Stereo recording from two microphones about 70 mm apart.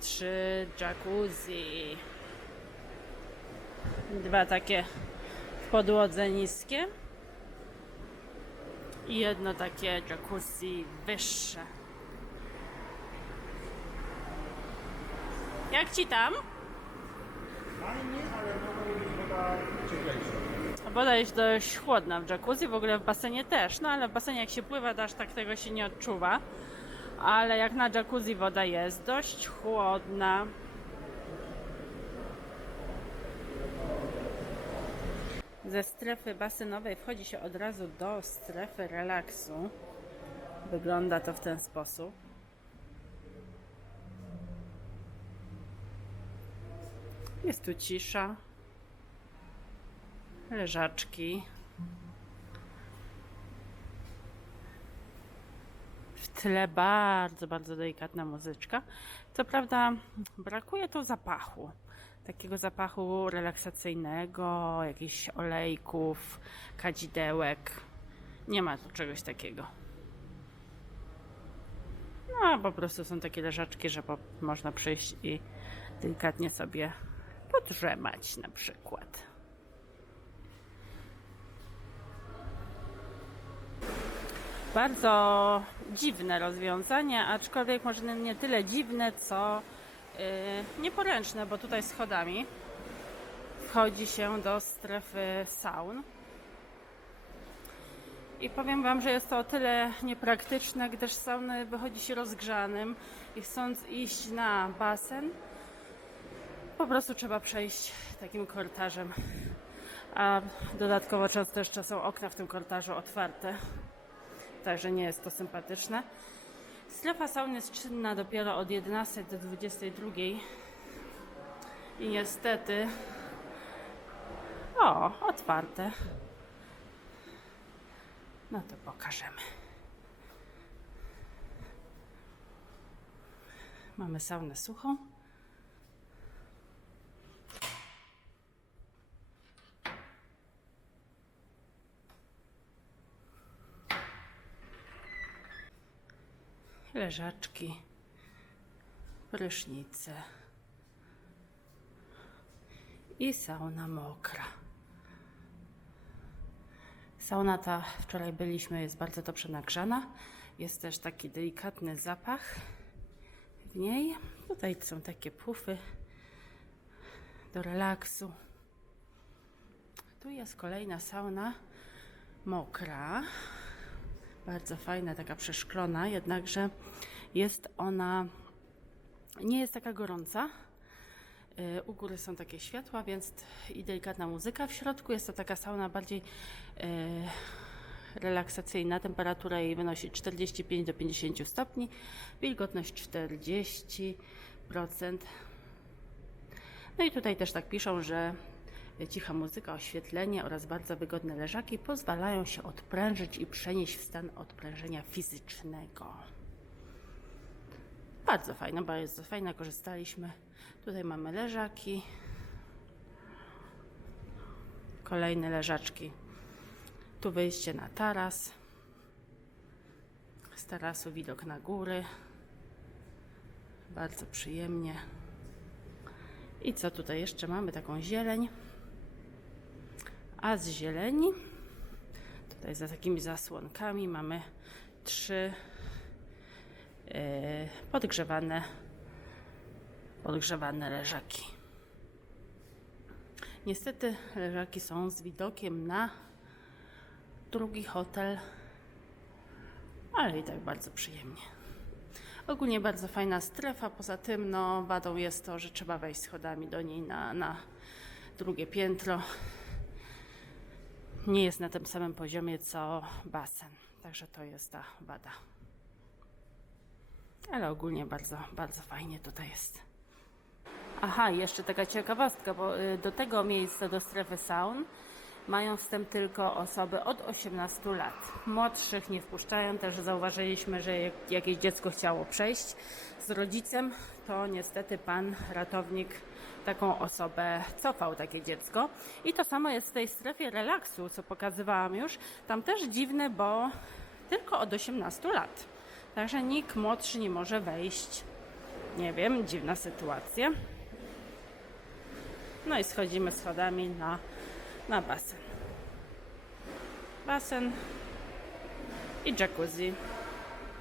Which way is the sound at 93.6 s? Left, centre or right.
Left.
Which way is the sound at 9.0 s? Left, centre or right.
Centre.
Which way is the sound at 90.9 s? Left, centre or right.
Centre.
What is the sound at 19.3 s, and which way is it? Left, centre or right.
Speech, centre.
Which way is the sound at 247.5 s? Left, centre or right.
Centre.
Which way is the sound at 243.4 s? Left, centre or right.
Centre.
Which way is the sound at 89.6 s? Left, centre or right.
Centre.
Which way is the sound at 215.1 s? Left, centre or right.
Centre.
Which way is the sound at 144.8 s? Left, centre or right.
Centre.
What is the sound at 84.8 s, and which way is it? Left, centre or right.
Speech, left.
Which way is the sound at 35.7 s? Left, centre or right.
Centre.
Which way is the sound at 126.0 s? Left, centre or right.
Centre.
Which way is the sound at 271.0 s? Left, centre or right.
Left.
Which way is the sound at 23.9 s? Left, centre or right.
Left.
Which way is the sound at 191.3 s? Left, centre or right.
Centre.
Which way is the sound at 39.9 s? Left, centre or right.
Centre.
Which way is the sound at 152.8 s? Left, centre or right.
Centre.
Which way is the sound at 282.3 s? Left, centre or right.
Left.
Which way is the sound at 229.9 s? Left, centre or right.
Centre.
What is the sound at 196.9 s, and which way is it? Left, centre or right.
A woman's voice, centre.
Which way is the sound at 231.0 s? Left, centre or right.
Left.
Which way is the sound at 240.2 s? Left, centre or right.
Left.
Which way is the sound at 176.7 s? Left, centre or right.
Left.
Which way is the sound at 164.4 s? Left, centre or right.
Centre.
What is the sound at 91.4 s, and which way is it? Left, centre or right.
Speech, centre.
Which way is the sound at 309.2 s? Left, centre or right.
Centre.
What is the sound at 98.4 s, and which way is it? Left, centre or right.
A woman's voice, left.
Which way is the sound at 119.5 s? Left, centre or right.
Centre.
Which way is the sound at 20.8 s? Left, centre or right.
Centre.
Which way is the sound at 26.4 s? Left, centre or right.
Centre.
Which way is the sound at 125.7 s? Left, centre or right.
Centre.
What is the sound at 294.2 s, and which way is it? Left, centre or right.
Speech, centre.